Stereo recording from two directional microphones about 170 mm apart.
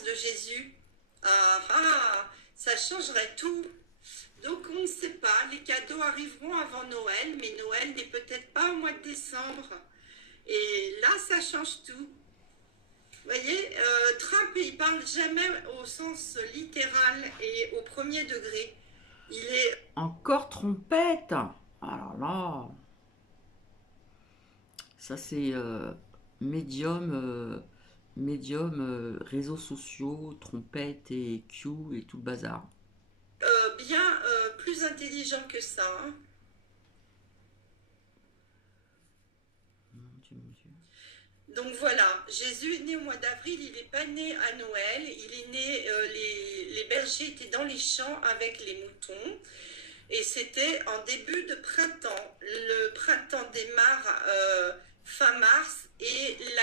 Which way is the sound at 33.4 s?
35° right (ahead or behind).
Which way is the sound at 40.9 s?
35° right (ahead or behind).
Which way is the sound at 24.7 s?
Centre (ahead or behind).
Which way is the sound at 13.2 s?
35° right (ahead or behind).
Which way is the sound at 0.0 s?
35° right (ahead or behind).